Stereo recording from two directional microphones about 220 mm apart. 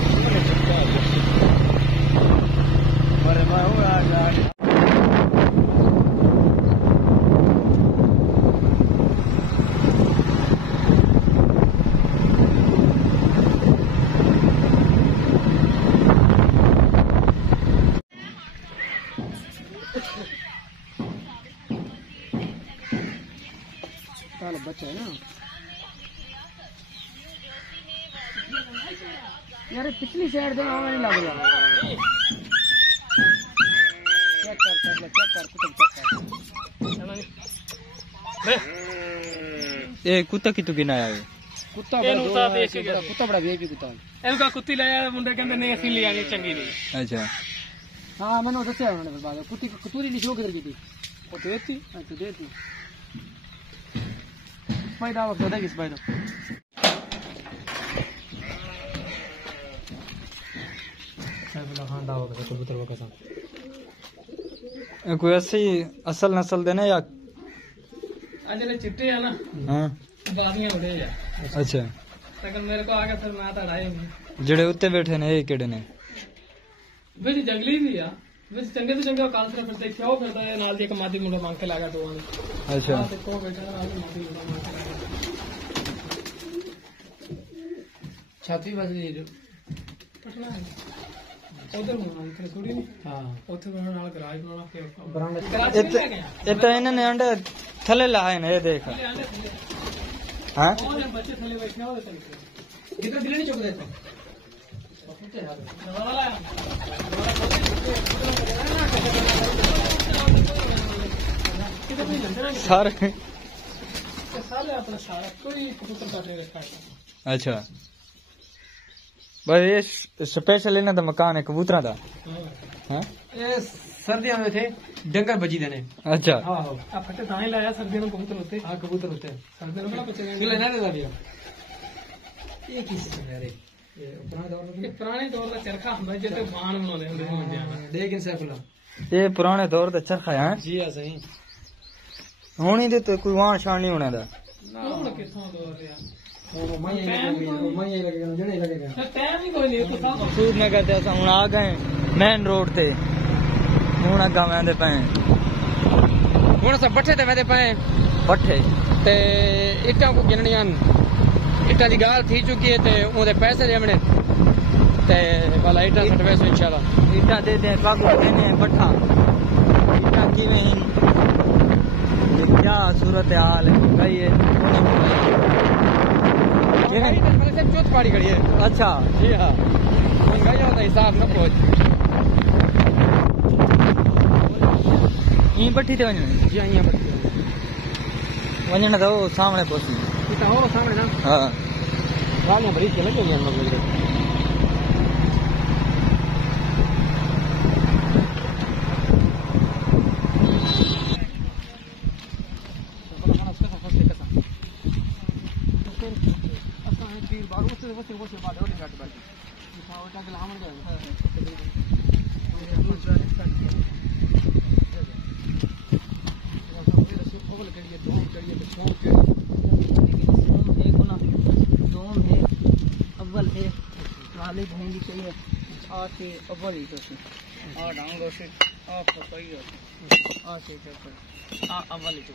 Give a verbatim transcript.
बच्चा है ना यार, पिछली साइड से हमें नहीं लग रहा। चेक कर चेक कर चेक कर कुत्ता चेक कर। ये कुत्ता कितु गिनाया है? कुत्ता बड़ा कुत्ता बड़ा वीआईपी कुत्ता है। इनका कुत्ती लाया मुंडे के अंदर नहीं असली लिया नहीं चंगी नहीं। अच्छा हाँ मैंने दस्या उन्होंने बाद कुत्ती कुत्तूरी की शो किधर की थी? वो देती अच्छा देती पैदा वक्त होता है किस पैदा खांडा होगा कबूतर का साथ कोई ऐसी असल नस्ल देने या अजले चिट्टे है ना? हाँ गाड़ियां बड़े या अच्छा लेकिन मेरे को आगे फिर मैं आता ढाई जड़े उत्ते बैठे ने ये केड़े ने बेटी जंगली भी या बस चंगे तो चंगे काल से फिरते क्यों फिरता है नाल दी एक मादी मुंडा मांग के लागा तो अच्छा हां देखो बैठा नाल मादी मुंडा मांग के लागा छाती बस ये पटना है उधर मुंडा इधर थोड़ी नहीं हां उधर बनाना नाल गराज बनाना फिर बरांडा एटा इन्होंने अंडे थले लाए ने देख हां बच्चे थले बैठे हो किधर बिल्ली चौक देते सारे सारे अपना सारा कोई कबूतर काटने रखा है। अच्छा बस ये स्पेशल इन्हें तो मकान है कबूतरा था हाँ ये सर्दियों में थे डंगर बजी देने। अच्छा हाँ आप फटे दाएं लाया सर्दियों में कबूतर होते हाँ कबूतर होते हैं सर्दियों में बच्चे खिलाना देता दिया ये किस यार ये पुराने दौर में पुराने दौर का चरखा हम जैसे बाण बनाने होंगे लेकिन सैफुल्ला ये पुराने दौर का चरखा है जी हां सही होनी दे तो कोई वाण शान नहीं होना दा ना हुन किथों दौर है वो मैं ये मैं ये लगेगा जड़े लगेगा टाइम ही कोई नहीं तो सब सूर ने कहते ऐसा हुन आ गए मेन रोड ते हुन अगा वेंदे पे हुन सब पट्ठे ते वेंदे पे पट्ठे ते इटा को गिननियां इटा दी गाल थी चुकी है ते ओदे पैसे देवणे ते वाला इटा सटवे सो इंशाल्लाह इटा दे दे बाबू देने पट्ठा इटा किवें क्या सूरत हाल है कई है मैंने सब चौथ पाड़ी खड़ी है। अच्छा जी हाँ महंगाई होता हिसाब न पहुंच यहीं पट्टी थे वजन जी हाँ यहीं पट्टी वजन तो सामने पहुंची इतना हो सामने ना हाँ गालियां भरी चले गई हम लोग भेंडी चाहिए आसे अव्वल ही तो आ डांगो से आ पकाई आ से चक्कर आ अव्वल ही तो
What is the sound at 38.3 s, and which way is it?
Sheep, 5° left (ahead or behind).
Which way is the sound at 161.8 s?
50° right (ahead or behind).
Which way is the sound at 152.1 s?
Centre (ahead or behind).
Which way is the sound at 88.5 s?
45° left (ahead or behind).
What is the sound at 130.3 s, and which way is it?
Speech, 20° right (ahead or behind).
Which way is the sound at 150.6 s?
30° right (ahead or behind).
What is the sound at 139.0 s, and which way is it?
Speech, 5° right (ahead or behind).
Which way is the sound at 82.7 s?
10° left (ahead or behind).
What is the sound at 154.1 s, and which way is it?
A man's voice, 15° right (ahead or behind).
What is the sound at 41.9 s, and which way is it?
Speech, 40° right (ahead or behind).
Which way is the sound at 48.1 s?
20° right (ahead or behind).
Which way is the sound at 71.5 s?
Centre (ahead or behind).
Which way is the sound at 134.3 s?
50° right (ahead or behind).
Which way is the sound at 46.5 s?
Centre (ahead or behind).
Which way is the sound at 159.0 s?
50° right (ahead or behind).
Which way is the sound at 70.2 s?
45° right (ahead or behind).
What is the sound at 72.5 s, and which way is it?
A man's voice, 50° right (ahead or behind).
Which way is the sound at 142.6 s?
10° right (ahead or behind).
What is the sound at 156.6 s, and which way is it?
Speech, 50° right (ahead or behind).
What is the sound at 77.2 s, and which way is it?
A man's voice, 45° right (ahead or behind).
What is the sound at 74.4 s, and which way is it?
A man's voice, centre (ahead or behind).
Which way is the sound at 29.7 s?
15° left (ahead or behind).